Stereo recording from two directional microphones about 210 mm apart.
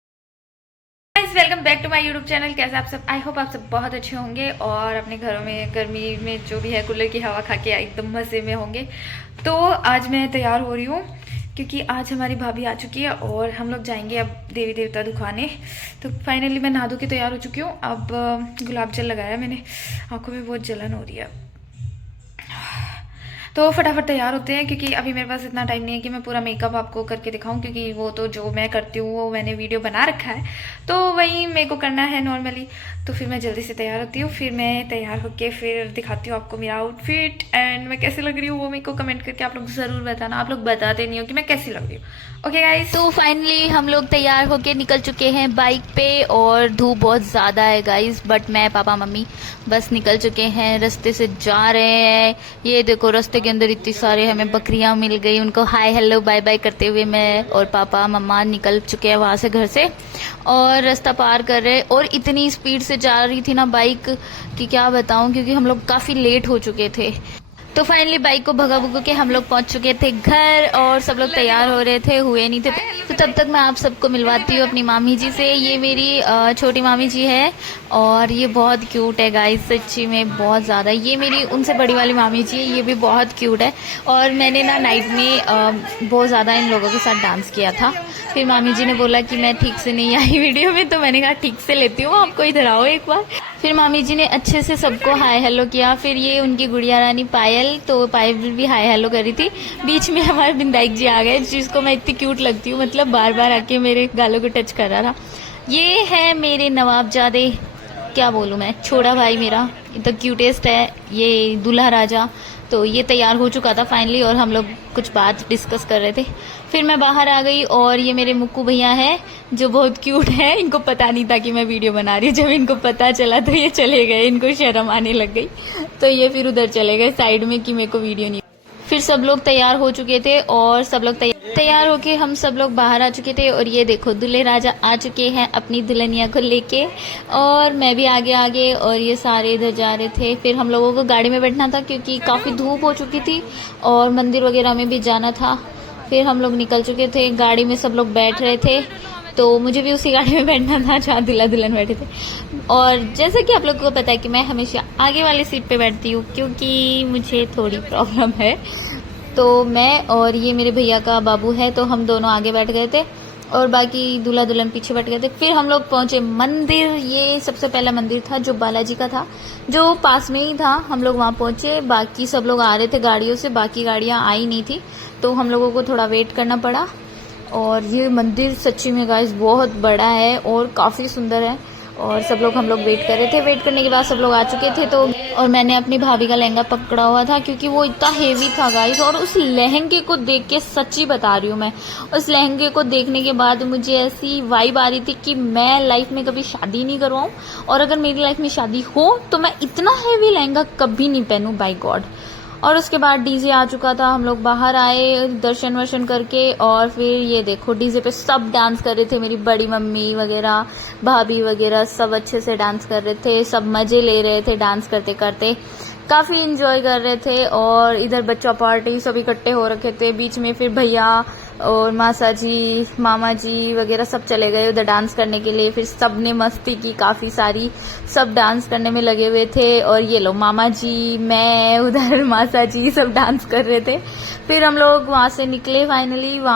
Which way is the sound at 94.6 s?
35° left (ahead or behind).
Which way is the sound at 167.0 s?
15° left (ahead or behind).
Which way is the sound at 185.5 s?
30° left (ahead or behind).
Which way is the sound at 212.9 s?
15° left (ahead or behind).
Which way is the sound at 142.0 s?
25° left (ahead or behind).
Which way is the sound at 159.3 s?
15° left (ahead or behind).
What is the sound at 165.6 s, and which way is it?
Speech, 20° left (ahead or behind).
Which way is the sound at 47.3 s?
45° left (ahead or behind).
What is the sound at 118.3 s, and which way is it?
A woman's voice, 30° left (ahead or behind).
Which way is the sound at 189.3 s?
25° left (ahead or behind).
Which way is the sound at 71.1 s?
45° left (ahead or behind).